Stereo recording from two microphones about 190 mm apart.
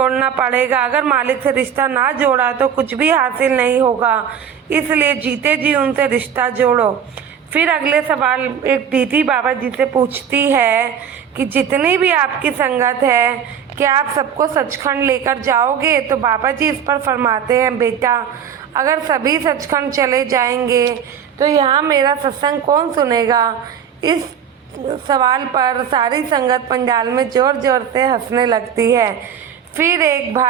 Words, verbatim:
जोड़ना पड़ेगा। अगर मालिक से रिश्ता ना जोड़ा तो कुछ भी हासिल नहीं होगा, इसलिए जीते जी उनसे रिश्ता जोड़ो। फिर अगले सवाल एक दीदी बाबा जी से पूछती है कि जितनी भी आपकी संगत है, क्या आप सबको सचखंड लेकर जाओगे? तो बाबा जी इस पर फरमाते हैं, बेटा अगर सभी सचखंड चले जाएंगे तो यहाँ मेरा सत्संग कौन सुनेगा? इस सवाल पर सारी संगत पंडाल में ज़ोर ज़ोर से हंसने लगती है। फिर एक भाई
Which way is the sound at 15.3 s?
15° right (ahead or behind).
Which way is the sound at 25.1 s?
20° right (ahead or behind).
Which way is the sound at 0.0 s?
5° right (ahead or behind).